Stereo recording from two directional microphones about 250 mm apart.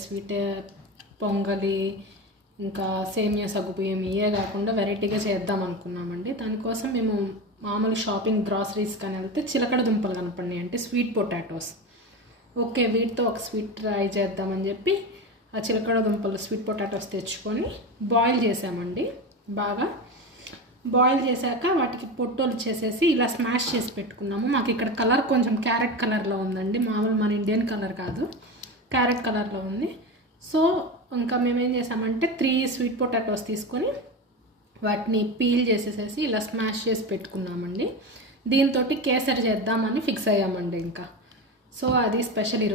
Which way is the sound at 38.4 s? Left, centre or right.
Right.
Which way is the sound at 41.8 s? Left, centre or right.
Right.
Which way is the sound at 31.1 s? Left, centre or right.
Right.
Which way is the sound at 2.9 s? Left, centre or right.
Right.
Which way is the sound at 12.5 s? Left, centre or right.
Right.